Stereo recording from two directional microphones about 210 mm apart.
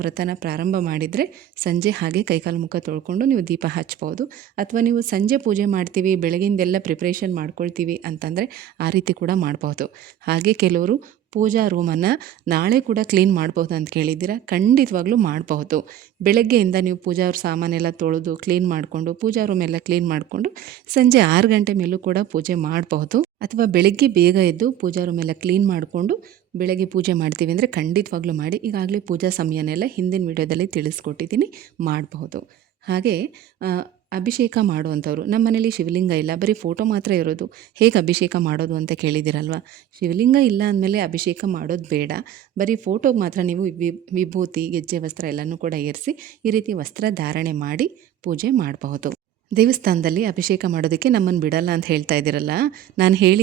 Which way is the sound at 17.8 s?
40° right (ahead or behind).